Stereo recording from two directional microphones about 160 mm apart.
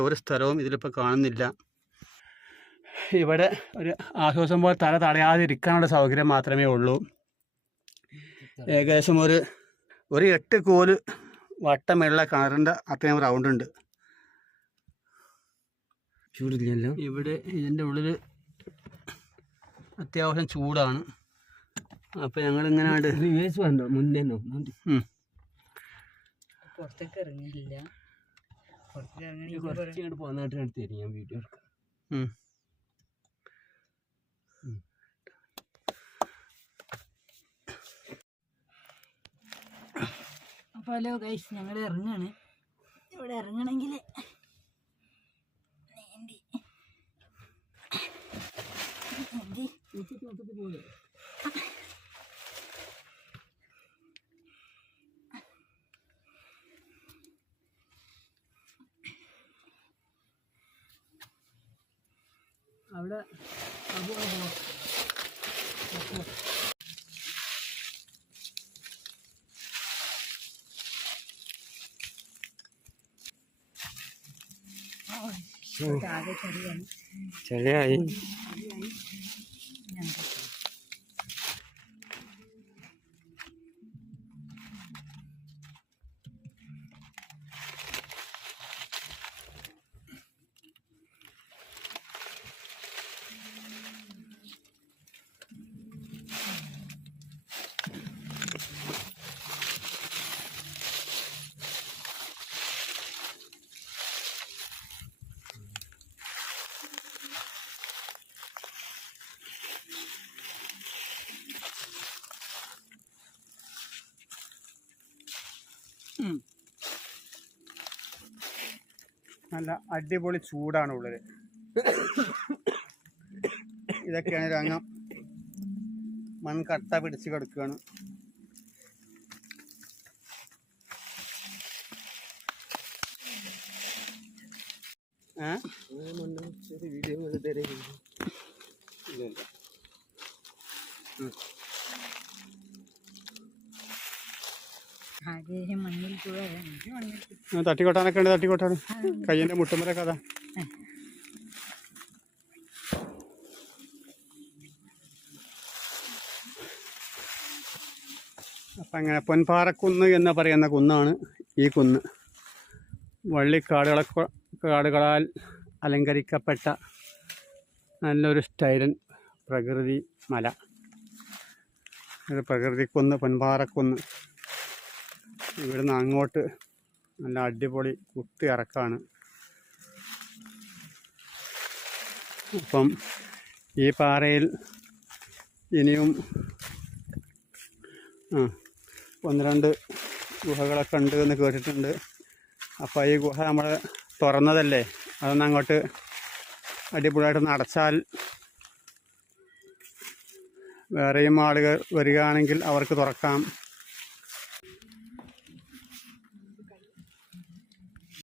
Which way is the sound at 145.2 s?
25° left (ahead or behind).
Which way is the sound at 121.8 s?
35° right (ahead or behind).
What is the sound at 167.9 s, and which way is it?
Speech, centre (ahead or behind).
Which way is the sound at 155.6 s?
20° left (ahead or behind).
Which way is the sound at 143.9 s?
5° left (ahead or behind).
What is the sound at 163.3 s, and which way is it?
Speech, 5° left (ahead or behind).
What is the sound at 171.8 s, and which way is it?
Biting, 15° right (ahead or behind).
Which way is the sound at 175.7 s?
Centre (ahead or behind).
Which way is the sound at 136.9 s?
60° right (ahead or behind).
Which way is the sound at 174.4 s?
15° right (ahead or behind).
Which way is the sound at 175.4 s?
15° right (ahead or behind).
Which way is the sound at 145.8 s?
Centre (ahead or behind).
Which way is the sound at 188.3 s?
20° left (ahead or behind).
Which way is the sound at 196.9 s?
15° left (ahead or behind).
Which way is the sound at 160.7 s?
30° left (ahead or behind).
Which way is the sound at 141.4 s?
25° left (ahead or behind).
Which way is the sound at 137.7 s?
10° right (ahead or behind).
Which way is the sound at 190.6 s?
15° left (ahead or behind).